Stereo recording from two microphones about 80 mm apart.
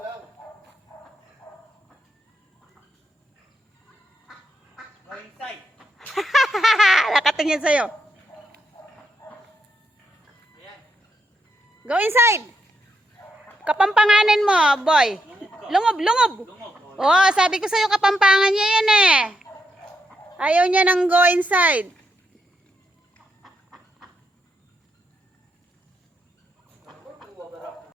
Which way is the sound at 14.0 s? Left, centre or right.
Centre.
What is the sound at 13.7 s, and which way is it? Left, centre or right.
Speech, centre.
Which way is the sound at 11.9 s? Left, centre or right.
Right.